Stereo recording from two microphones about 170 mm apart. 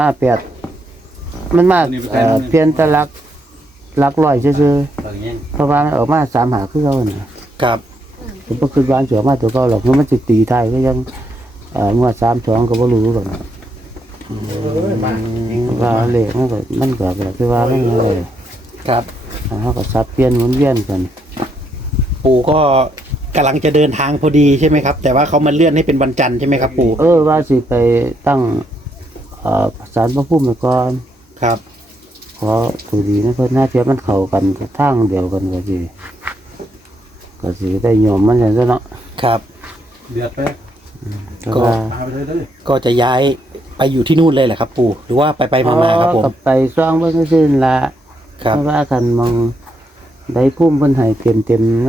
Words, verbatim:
ห้าแปดมันมากเพียนตะลักลักลอยซื่อๆเพราะว่ามันออกมาสามหาคือเขาเนี่ยครับผมก็คือวานเสือมาตัวเขาหรอกเพราะมันจะตีไทยก็ยังเมื่อสามสองก็บ่รู้ก่อนว่าเละมันก็มันก็แบบที่ว่าไม่เลยครับเขาก็ซับเปลี่ยนหมุนเวียนกันปู่ก็กำลังจะเดินทางพอดีใช่ไหมครับแต่ว่าเขามาเลื่อนให้เป็นวันจันทร์ใช่ไหมครับปู่เออว่าสิไปตั้งศาลพระภูมิก่อนครับขอถูดีนะเพื่อนหน้าเทียบมันเข้ากันทางเดียวกันก็สิก็สิได้โยมมันอย่างนั้นเนาะครับเดือดไปก็ก็จะย้ายไปอยู่ที่นู่นเลยแหละครับปู่หรือว่าไปไปมาๆครับผมไปซ่องเพื่อนซื่อละเพราะว่ากันมองได้พุ่มเพื่อนให้เต็มเต็ม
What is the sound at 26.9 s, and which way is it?
Speech, 15° right (ahead or behind).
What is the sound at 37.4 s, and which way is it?
Speech, 15° right (ahead or behind).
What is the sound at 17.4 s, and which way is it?
Speech, 15° right (ahead or behind).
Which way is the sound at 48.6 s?
5° right (ahead or behind).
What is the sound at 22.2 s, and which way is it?
Speech, 30° right (ahead or behind).